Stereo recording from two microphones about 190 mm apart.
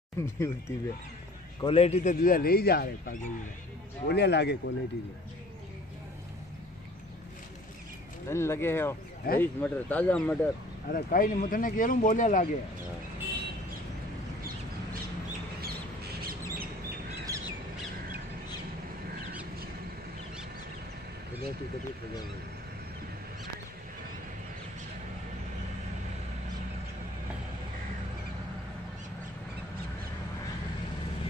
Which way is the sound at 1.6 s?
30° left (ahead or behind).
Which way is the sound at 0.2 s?
15° left (ahead or behind).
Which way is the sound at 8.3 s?
15° left (ahead or behind).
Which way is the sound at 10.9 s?
50° left (ahead or behind).